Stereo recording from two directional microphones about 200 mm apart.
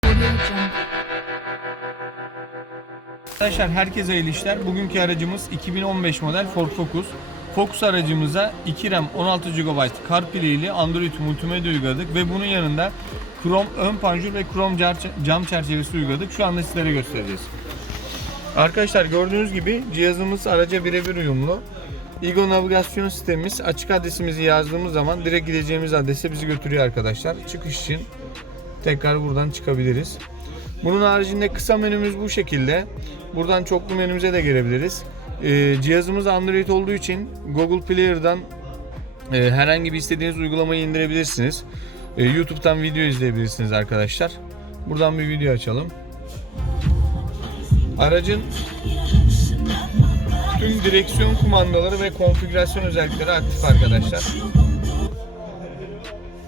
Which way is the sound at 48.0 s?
60° right (ahead or behind).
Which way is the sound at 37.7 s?
55° right (ahead or behind).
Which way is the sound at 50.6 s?
55° right (ahead or behind).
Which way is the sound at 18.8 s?
45° right (ahead or behind).